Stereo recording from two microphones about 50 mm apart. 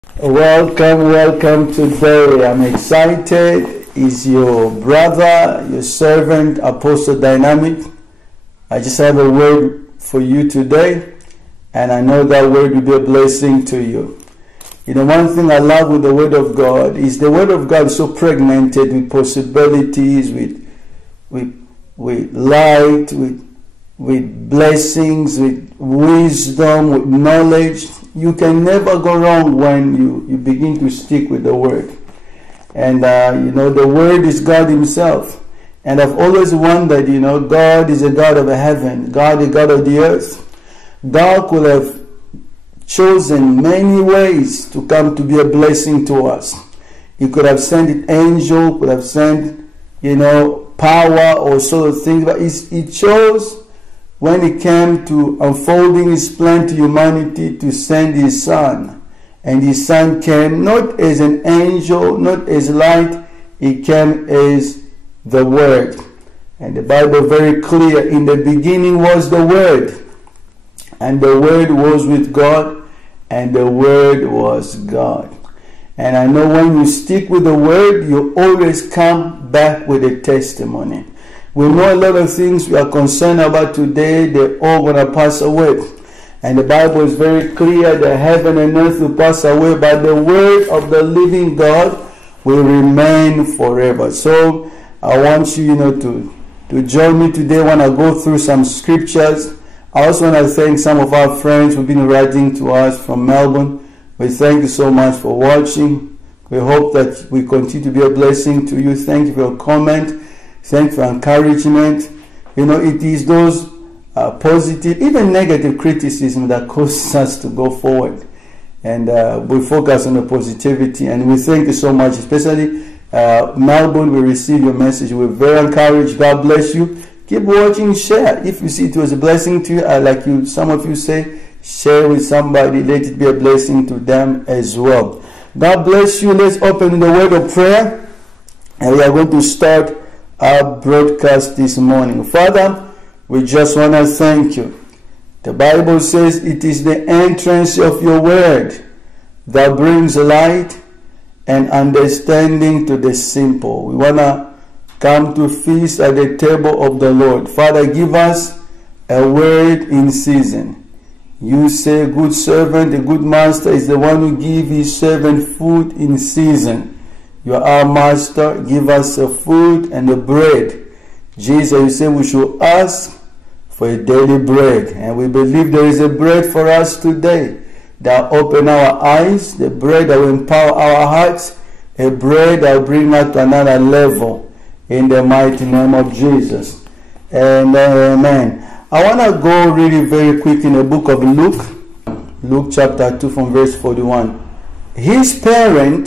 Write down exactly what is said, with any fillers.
Welcome, welcome today. I'm excited. It's your brother, your servant, Apostle Dynamic. I just have a word for you today, and I know that word will be a blessing to you. You know, one thing I love with the Word of God is the Word of God is so pregnanted with possibilities, with with with light, with with blessings, with wisdom, with knowledge. You can never go wrong when you, you begin to stick with the Word. And, uh, you know, the Word is God Himself. And I've always wondered, you know, God is a God of heaven. God is God of the earth. God could have chosen many ways to come to be a blessing to us. He could have sent an angel, could have sent, you know, power or sort of things. But He chose, when He came to unfolding His plan to humanity, to send His Son. And His Son came not as an angel, not as light. He came as the Word. And the Bible very clear, in the beginning was the Word. And the Word was with God, and the Word was God. And I know when you stick with the Word, you always come back with a testimony. We know a lot of things we are concerned about today, they're all going to pass away. And the Bible is very clear that heaven and earth will pass away, but the Word of the living God will remain forever. So I want you, you know, to, to join me today when I go through some scriptures. I also want to thank some of our friends who've been writing to us from Melbourne. We thank you so much for watching. We hope that we continue to be a blessing to you. Thank you for your comment. Thank you for encouragement. You know, it is those uh, positive, even negative criticism that causes us to go forward. And uh, we focus on the positivity. And we thank you so much, especially uh, Melbourne. We receive your message. We're very encouraged. God bless you. Keep watching, share. If you see it was a blessing to you, I like you, some of you say, share with somebody. Let it be a blessing to them as well. God bless you. Let's open the word of prayer. And we are going to start our broadcast this morning. Father, we just want to thank you. The Bible says it is the entrance of your word that brings light and understanding to the simple. We want to come to feast at the table of the Lord. Father, give us a word in season. You say, good servant, a good master is the one who gives his servant food in season. You are our master. Give us a food and a bread. Jesus, you say we should ask for a daily bread. And we believe there is a bread for us today that open our eyes, the bread that will empower our hearts, a bread that will bring us to another level in the mighty name of Jesus. Amen. I want to go really very quick in the book of Luke. Luke chapter two from verse forty-one. His parents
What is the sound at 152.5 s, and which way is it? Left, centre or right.
A man's voice, centre.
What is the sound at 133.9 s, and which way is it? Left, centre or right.
A man's voice, centre.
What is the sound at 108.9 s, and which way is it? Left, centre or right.
Speech, centre.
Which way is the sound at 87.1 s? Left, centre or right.
Centre.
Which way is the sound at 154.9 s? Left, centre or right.
Centre.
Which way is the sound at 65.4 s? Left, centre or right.
Centre.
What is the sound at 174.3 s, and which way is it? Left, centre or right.
A man's voice, centre.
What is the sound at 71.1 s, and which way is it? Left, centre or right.
A man's voice, centre.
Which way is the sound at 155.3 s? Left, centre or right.
Centre.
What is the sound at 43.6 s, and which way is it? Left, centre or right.
A man's voice, centre.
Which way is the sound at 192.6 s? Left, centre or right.
Centre.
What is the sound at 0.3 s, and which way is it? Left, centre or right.
A man's voice, centre.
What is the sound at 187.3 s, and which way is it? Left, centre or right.
A man's voice, centre.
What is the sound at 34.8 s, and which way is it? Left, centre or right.
A man's voice, centre.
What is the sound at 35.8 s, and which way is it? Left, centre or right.
A man's voice, centre.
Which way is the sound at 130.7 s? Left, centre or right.
Centre.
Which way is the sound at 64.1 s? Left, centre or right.
Centre.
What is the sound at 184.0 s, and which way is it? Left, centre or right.
Speech, centre.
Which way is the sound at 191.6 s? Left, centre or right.
Centre.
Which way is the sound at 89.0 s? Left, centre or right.
Right.